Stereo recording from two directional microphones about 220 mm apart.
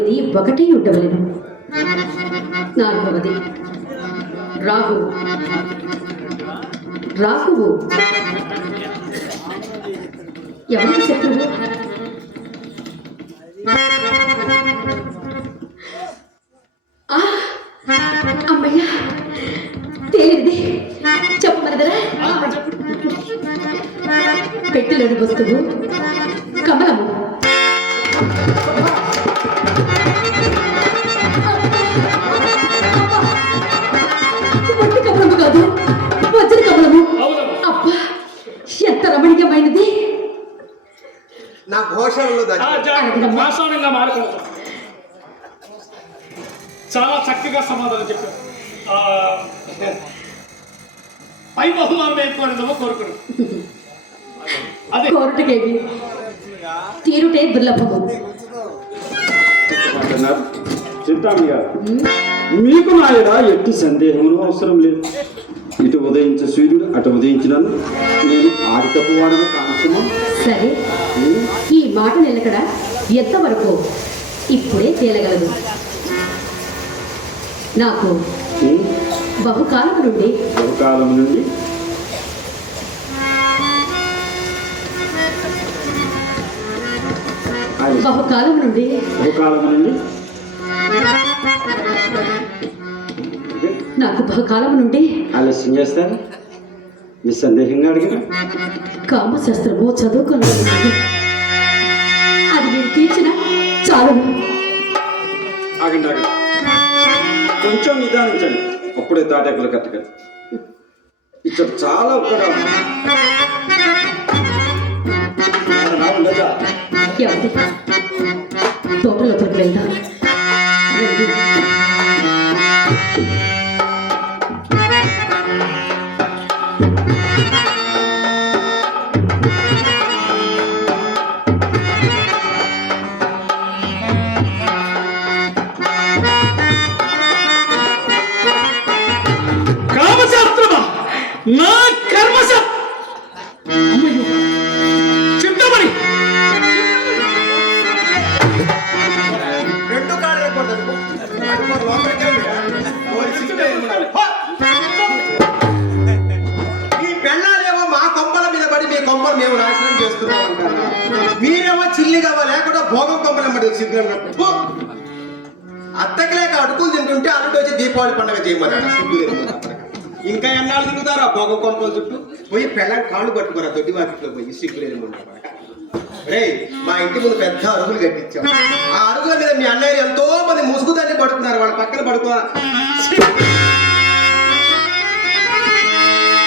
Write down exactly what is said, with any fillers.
ఒకటి ఉండవలను. నాలుగవది రాహు. రాహువు ఎవరికి శత్రువు? అమ్మయ్యా, తేలింది. చెప్పమన్నదరా? పెట్టెలోని వస్తువు కమలము. కమలము కాదు, వజ్ర కమలము. అబ్బా, ఎంత రమణీయమైనది. నా ఘోషణలో చాలా చక్కగా సమాధానం చెప్పారు. పై బహుమానం ఎక్కువ కోరుకున్నాను. అదే కోరుటకేవి తీరుటే దుర్లభము. చింతామణి గారు, మీకు నాయన ఎట్టి సందేహములు అవసరం లేదు. ఇటు ఉదయించే సూర్యుడు అటు ఉదయించినాను. నేను ఆడి తప్పువాడను కానసమా. సరే, ఈ మాట నిలకడ ఎంతవరకు ఇప్పుడే తేలగలదు. నాకు బహుకాలం నుండి బహుకాలం నుండి బహుకాలం నుండి బహుకాలం నుండి నాకు బహుకాలం నుండి ఆలస్యం చేస్తాను. నిస్సందేహంగా అడిగిన కామశాస్త్రము చదువుకున్నాను. అది మీరు తీర్చిన చాలు. ఆగండి ఆగండి, కొంచెం నిదానించండి. అప్పుడే తాటెక్కలు కట్టగలరు. ఇక్కడ చాలా కూడా తోటలోకి వెళ్దా. నా కర్మశ చింతమణి రెండు ఈ పెళ్ళాలేమో మా కొంపల మీద పడి మీ కొంపలు మేము నాశనం చేస్తున్నాం అంటారా? మీరేమో చిల్లిగా లేకుండా భోగం కొంపలమ్మడి సిగ్గు. అత్తకి లేక అడుగులు తింటుంటే అల్లుడు వచ్చి దీపావళి పండుగ చేయమన్నాడు. సిగ్గు ఇంకా ఎన్నాళ్ళు తిరుగుతారా భోగం కొంపల చుట్టూ? పోయి పెళ్ళాన్ని కాళ్ళు పట్టుకోరా దొడ్డి వాకిట్లో పోయి. సిగ్గులేని రే, మా ఇంటి ముందు పెద్ద అరుగులు కట్టించాం. ఆ అరుగుల మీద మీ అన్నయ్య ఎంతో మంది ముసుగు తండ్రి పడుతున్నారు. వాళ్ళ పక్కన పడుకోరా.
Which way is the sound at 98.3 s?
50° left (ahead or behind).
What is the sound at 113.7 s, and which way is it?
Accordion, 55° left (ahead or behind).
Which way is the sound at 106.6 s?
55° left (ahead or behind).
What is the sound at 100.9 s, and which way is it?
Music, 55° left (ahead or behind).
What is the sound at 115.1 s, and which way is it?
Music, 50° left (ahead or behind).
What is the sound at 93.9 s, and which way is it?
A woman's voice, 50° left (ahead or behind).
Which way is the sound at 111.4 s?
55° left (ahead or behind).